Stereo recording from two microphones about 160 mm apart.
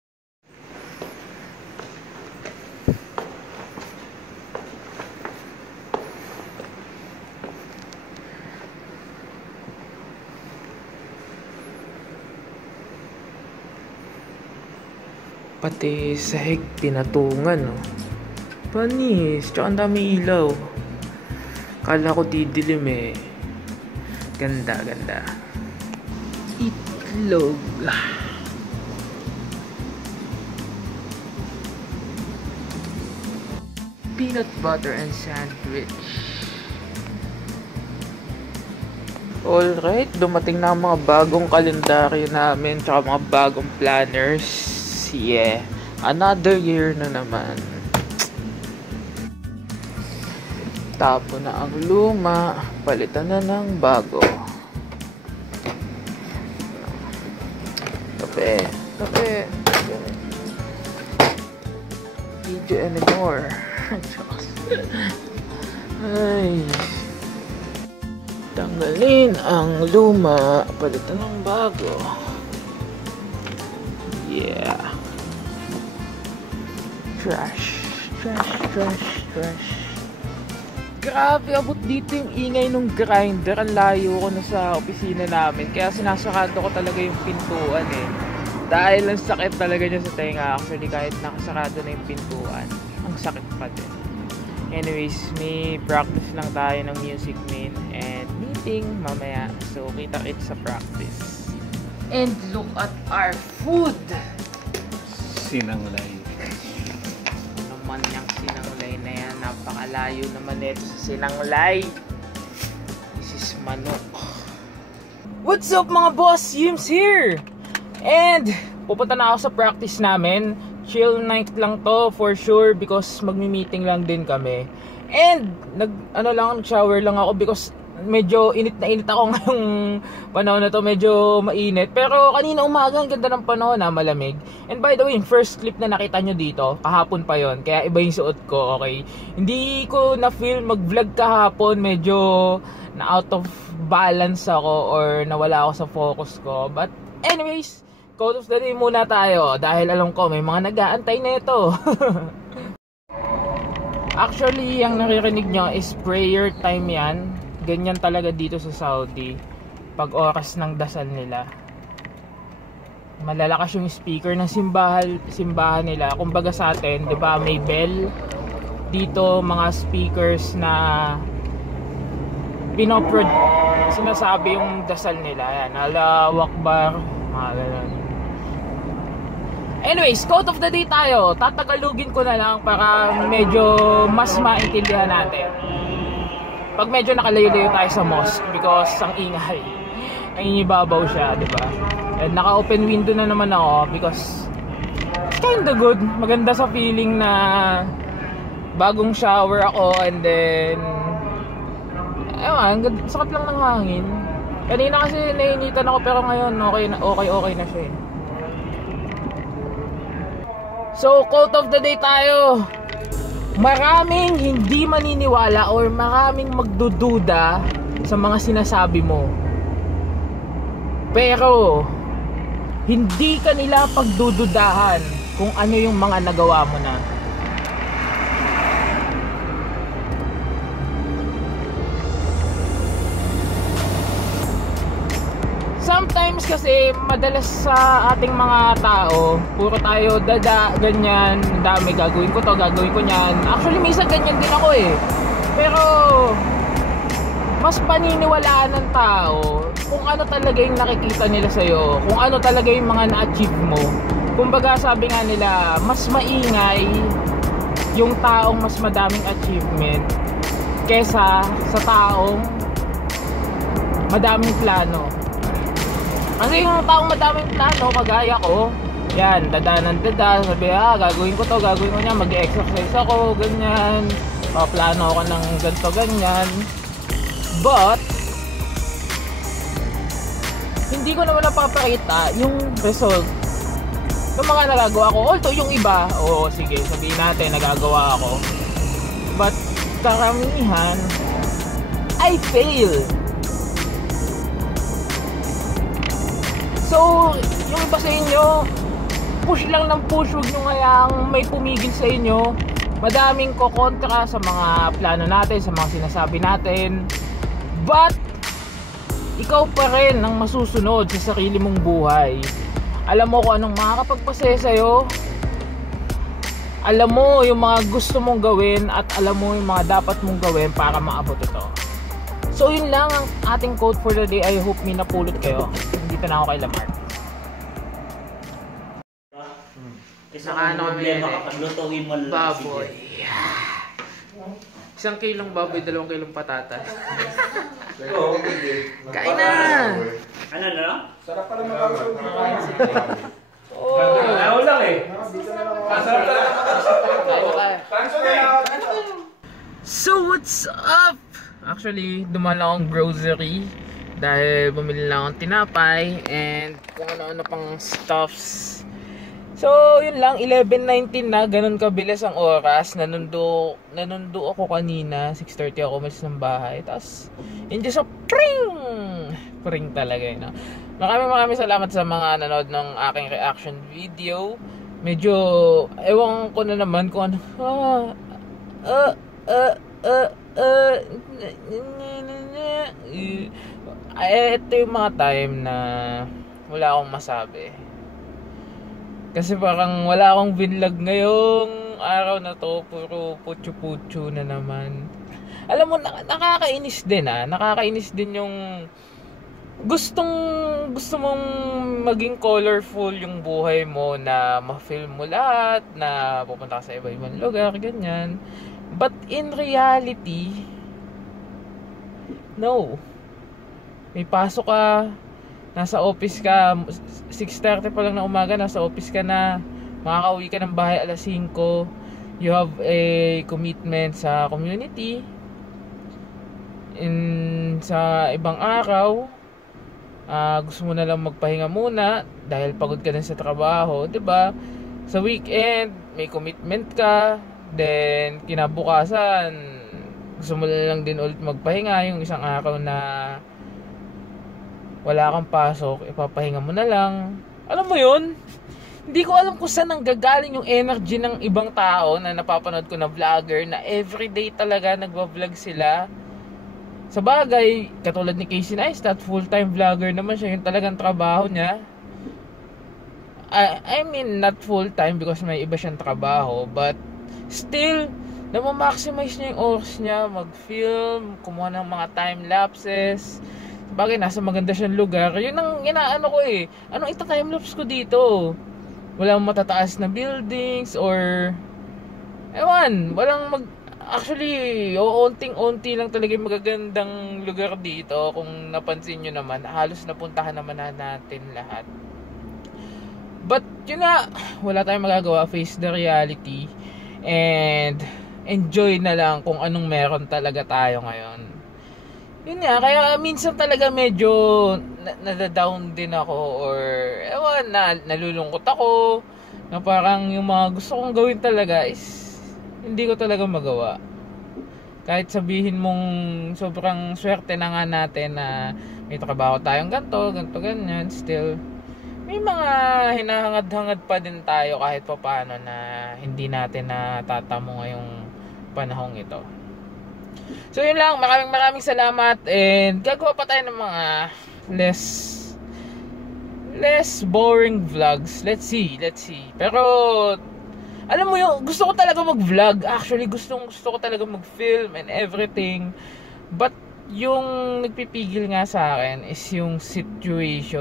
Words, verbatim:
Pati sahig pinatungan, no? Panis, tsaka ang dami ilaw. Kala ko didilim eh. Ganda, ganda. Itlog. Peanut butter and sandwich. Alright, dumating na ang mga bagong kalendaryo namin, tsaka mga bagong planners. Yeah, another year na naman. Tapo na ang luma, palitan na ng bago. Kape, kape. Video anymore. Ay. Tanggalin ang luma, palitan ng bago. Yeah. Trash, trash, trash, trash. Grabe, abot dito yung ingay ng grinder. Ang layo ko na sa opisina namin. Kaya sinasakado ko talaga yung pintuan eh. Dahil ang sakit talaga niya sa tenga. Actually, kahit nakasakado na yung pintuan, ang sakit pa din. Anyways, may practice lang tayo ng music main and meeting mamaya. So, kita-kits sa practice. And look at our food! Sinanglay. Naman yung sinanglay na yan, napakalayo naman ito sa sinanglay. This is manok. What's up mga boss? Yims here! And pupunta na ako sa practice namin. Chill night lang to for sure because magmi-meeting lang din kami. And nag ano lang, shower lang ako because medyo init na init ako ngayong panahon na to, medyo mainit. Pero kanina umaga, ang ganda ng panahon na malamig. And by the way, yung first clip na nakita nyo dito, kahapon pa yon, kaya iba yung suot ko, okay? Hindi ko na-feel mag-vlog kahapon, medyo na out of balance ako or nawala ako sa focus ko. But anyways, quote of the day muna tayo dahil alam ko may mga nag-aantay na ito. Actually, yung naririnig nyo is prayer time yan. Ganyan talaga dito sa Saudi pag oras ng dasal nila. Malalakas yung speaker ng simbahan, simbahan nila. Kumbaga sa atin, 'di ba, may bell dito, mga speakers na pinoprod sinasabi yung dasal nila. Yan, Allahu Akbar, mga ganun. Anyways, quote of the day tayo. Tatagalugin ko na lang para medyo mas maintindihan natin. Pag medyo nakalayo-layo tayo sa mosque because ang ingay, nangingibabaw siya, di ba? And naka-open window na naman ako because it's kinda good. Maganda sa feeling na bagong shower ako and then ewan, sakit lang ng hangin. Kanina kasi nainitan ako pero ngayon okay na, okay, okay na siya eh. So, quote of the day tayo. Maraming hindi maniniwala or maraming magdududa sa mga sinasabi mo. Pero hindi ka nila pagdududahan kung ano yung mga nagawa mo na. Sometimes kasi madalas sa ating mga tao, puro tayo dada, ganyan, dami gagawin ko to, gagawin ko nyan. Actually minsan ganyan din ako eh. Pero mas paniniwalaan ng tao kung ano talaga yung nakikita nila sa'yo, kung ano talaga yung mga na-achieve mo. Kumbaga sabi nga nila, mas maingay yung taong mas madaming achievement kesa sa taong madaming plano. Kasi yung taong madaming plano, kagaya ko, yan, dada ng dada, sabi, ah, gagawin ko to, gagawin ko niya, mag-exercise ako, ganyan, paplano ako ng ganito, ganyan. But, hindi ko naman napapakita yung result ng mga nagagawa ko. Although yung iba, o sige, sabihin natin nagagawa ako, but karamihan I fail. So yung iba sa inyo, push lang ng push, huwag nyo kayang may pumigil sa inyo. Madaming kokontra sa mga plano natin, sa mga sinasabi natin, but ikaw pa rin ang masusunod sa sarili mong buhay. Alam mo kung anong makakapagpasaya sa'yo, alam mo yung mga gusto mong gawin, at alam mo yung mga dapat mong gawin para maabot ito. So yun lang ang ating quote for the day. I hope may napulot kayo. Dito na ako kay Lamar. Isang ano problema kapag lutuin mo baboy. Isang kilong baboy, dalawang kilong patatas. Kain na! Ano na? Sarap pala makakaroon ng kain. Oo! Ayaw lang eh. Masarap talaga makakaroon. Tanso na yun! So what's up? Actually, dumaan lang akong grocery dahil bumili lang akong tinapay and kung ano-ano pang stuffs. So, yun lang, eleven nineteen na, ganun kabilis ang oras. Nanundo, nanundo ako kanina, six thirty ako umalis ng bahay. Tapos, yun just so, pring! Pring talaga yun. No? Maraming maraming salamat sa mga nanood ng aking reaction video. Medyo, ewan ko na naman kung ano, ah, ah, ah, ah, ah, ito yung mga time na wala akong masabi. Kasi parang wala akong vlog ngayong araw na to, puro putyo-putyo na naman. Alam mo, nakakainis din ah, nakakainis din yung gustong gusto mong maging colorful yung buhay mo, na ma-film mo lahat, na pupunta ka sa iba-ibang lugar, ganyan. But in reality, no. May pasok ka, nasa office ka, six thirty pa lang na umaga, nasa office ka na, makakauwi ka ng bahay alas singko, you have a commitment sa community, in sa ibang araw, uh, gusto mo na lang magpahinga muna dahil pagod ka na sa trabaho, diba? Sa weekend, may commitment ka, then kinabukasan, gusto mo na lang din ulit magpahinga, yung isang araw na wala kang pasok, ipapahinga mo na lang. Alam mo yun? Hindi ko alam kung saan nanggagaling yung energy ng ibang tao na napapanood ko na vlogger, na everyday talaga nagbablog sila. Sa bagay, katulad ni Casey Neistat, full-time vlogger naman siya, yung talagang trabaho niya. I, I mean, not full-time because may iba siyang trabaho, but still, namamaximize niya yung oras niya, mag-film, kumuha ng mga time-lapses. Bagay, nasa maganda siyang lugar. Yun ang inaano ko eh. Anong ita-timelapse ko dito? Walang matataas na buildings or ewan, walang mag... Actually, onting-onti lang talaga yung magagandang lugar dito. Kung napansin nyo naman, halos napuntahan naman na natin lahat. But yun na, wala tayong magagawa. Face the reality and enjoy na lang kung anong meron talaga tayo ngayon. Yun nga, kaya minsan talaga medyo nada-down din ako, or ewan, na, nalulungkot ako, na parang yung mga gusto kong gawin talaga is hindi ko talaga magawa. Kahit sabihin mong sobrang swerte na nga natin na may trabaho tayong ganito, ganito, ganyan, still may mga hinahangad-hangad pa din tayo kahit pa paano na hindi natin natatamo ngayong panahong ito. So yun lang, maraming maraming salamat, and gagawa pa tayo ng mga less less boring vlogs. Let's see, let's see. Pero alam mo yung gusto ko talaga mag-vlog. Actually, gustong gusto ko talaga mag-film and everything. But yung nagpipigil nga sa akin is yung situation.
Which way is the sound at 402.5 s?
Centre (ahead or behind).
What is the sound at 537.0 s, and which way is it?
Speech, centre (ahead or behind).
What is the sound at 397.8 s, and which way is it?
Speech, centre (ahead or behind).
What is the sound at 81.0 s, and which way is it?
Speech, centre (ahead or behind).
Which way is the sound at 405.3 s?
40° right (ahead or behind).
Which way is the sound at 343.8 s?
45° left (ahead or behind).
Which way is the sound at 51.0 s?
20° left (ahead or behind).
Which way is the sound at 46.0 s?
Centre (ahead or behind).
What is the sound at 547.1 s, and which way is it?
Speech, 5° left (ahead or behind).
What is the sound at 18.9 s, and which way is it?
Speech, 20° left (ahead or behind).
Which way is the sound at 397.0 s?
40° right (ahead or behind).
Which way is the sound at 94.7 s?
Centre (ahead or behind).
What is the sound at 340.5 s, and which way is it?
A man's voice, 20° right (ahead or behind).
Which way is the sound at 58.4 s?
25° left (ahead or behind).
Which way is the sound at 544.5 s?
5° right (ahead or behind).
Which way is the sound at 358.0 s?
5° right (ahead or behind).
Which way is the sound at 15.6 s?
5° left (ahead or behind).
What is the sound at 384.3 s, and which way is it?
Speech, 40° right (ahead or behind).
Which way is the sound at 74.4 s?
35° right (ahead or behind).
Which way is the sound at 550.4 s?
Centre (ahead or behind).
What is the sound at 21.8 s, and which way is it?
Speech, 15° left (ahead or behind).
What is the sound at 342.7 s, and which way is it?
Speech, 10° left (ahead or behind).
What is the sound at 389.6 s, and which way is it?
Speech, 40° right (ahead or behind).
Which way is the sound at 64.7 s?
20° left (ahead or behind).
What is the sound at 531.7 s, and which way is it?
Speech, centre (ahead or behind).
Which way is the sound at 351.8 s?
20° left (ahead or behind).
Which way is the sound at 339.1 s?
Centre (ahead or behind).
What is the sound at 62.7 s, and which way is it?
Speech, 20° left (ahead or behind).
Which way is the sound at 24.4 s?
15° left (ahead or behind).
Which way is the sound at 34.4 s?
Centre (ahead or behind).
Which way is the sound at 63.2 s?
10° left (ahead or behind).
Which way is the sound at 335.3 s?
20° right (ahead or behind).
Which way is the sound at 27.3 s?
Centre (ahead or behind).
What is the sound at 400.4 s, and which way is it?
Speech, centre (ahead or behind).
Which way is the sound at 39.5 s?
25° left (ahead or behind).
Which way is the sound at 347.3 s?
35° left (ahead or behind).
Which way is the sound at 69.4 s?
30° right (ahead or behind).